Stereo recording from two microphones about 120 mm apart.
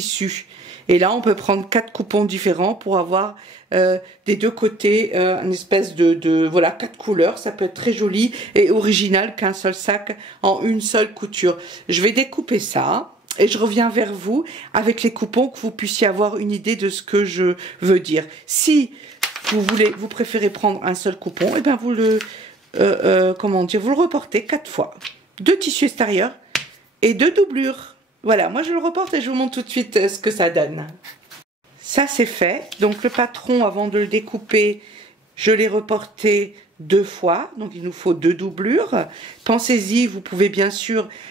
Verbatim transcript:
tissu. Et là, on peut prendre quatre coupons différents pour avoir euh, des deux côtés euh, une espèce de, de voilà quatre couleurs. Ça peut être très joli et original qu'un seul sac en une seule couture. Je vais découper ça et je reviens vers vous avec les coupons, que vous puissiez avoir une idée de ce que je veux dire. Si vous voulez, vous préférez prendre un seul coupon, et bien vous le euh, euh, comment dire, vous le reportez quatre fois. Deux tissus extérieurs et deux doublures. Voilà, moi je le reporte et je vous montre tout de suite ce que ça donne. Ça c'est fait. Donc le patron, avant de le découper, je l'ai reporté deux fois. Donc il nous faut deux doublures. Pensez-y, vous pouvez bien sûr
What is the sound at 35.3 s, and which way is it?
Speech, 45° right (ahead or behind).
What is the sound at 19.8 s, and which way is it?
Speech, 55° right (ahead or behind).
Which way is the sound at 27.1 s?
60° right (ahead or behind).